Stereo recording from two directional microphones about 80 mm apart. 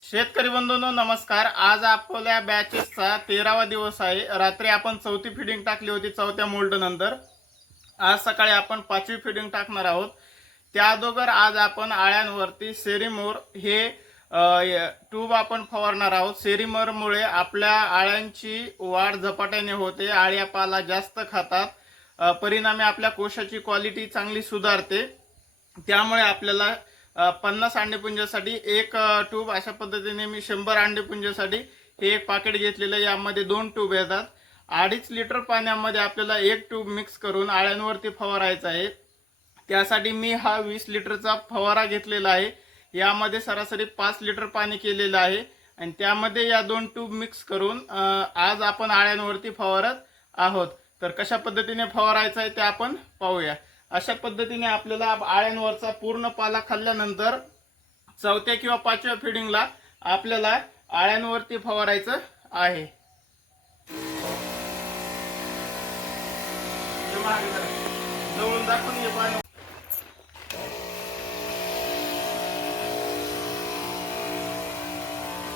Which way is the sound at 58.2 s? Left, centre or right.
Centre.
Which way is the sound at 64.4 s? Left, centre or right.
Right.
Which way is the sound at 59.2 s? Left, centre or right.
Centre.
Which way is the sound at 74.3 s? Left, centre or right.
Left.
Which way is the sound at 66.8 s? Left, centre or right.
Centre.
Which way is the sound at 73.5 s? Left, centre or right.
Left.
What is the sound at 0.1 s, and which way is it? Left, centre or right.
Speech, centre.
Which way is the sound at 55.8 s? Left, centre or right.
Right.